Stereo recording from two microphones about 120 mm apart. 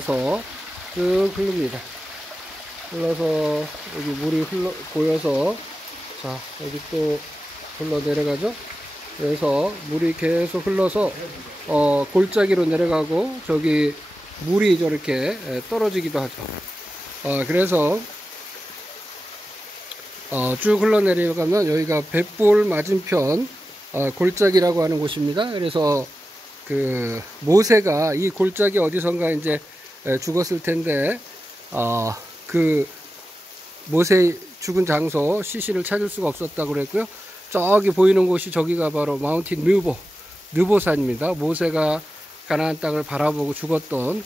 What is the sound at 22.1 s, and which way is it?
Speech, 15° right (ahead or behind).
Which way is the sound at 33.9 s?
25° right (ahead or behind).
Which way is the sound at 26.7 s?
20° right (ahead or behind).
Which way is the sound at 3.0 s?
5° right (ahead or behind).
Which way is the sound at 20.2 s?
15° right (ahead or behind).